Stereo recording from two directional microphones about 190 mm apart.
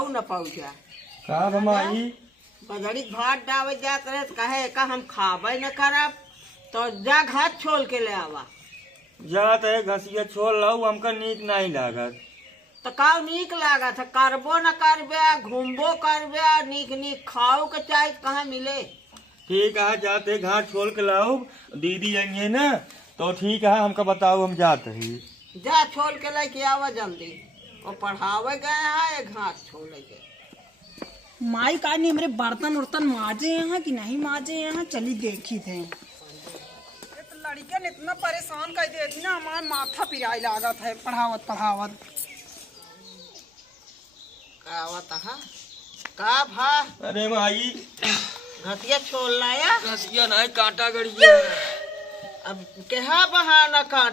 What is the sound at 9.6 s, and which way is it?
A woman's voice, 15° right (ahead or behind).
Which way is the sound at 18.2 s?
5° left (ahead or behind).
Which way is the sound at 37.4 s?
Centre (ahead or behind).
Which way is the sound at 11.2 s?
35° right (ahead or behind).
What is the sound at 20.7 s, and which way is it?
A man's voice, 5° right (ahead or behind).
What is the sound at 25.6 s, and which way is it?
A man's voice, centre (ahead or behind).